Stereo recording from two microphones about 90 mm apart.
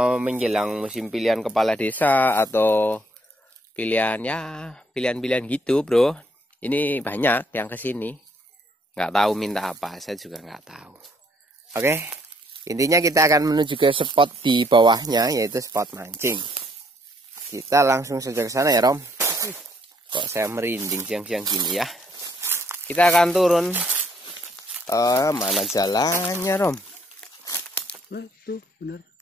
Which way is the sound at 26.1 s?
30° left (ahead or behind).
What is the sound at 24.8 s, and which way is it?
Speech, 35° left (ahead or behind).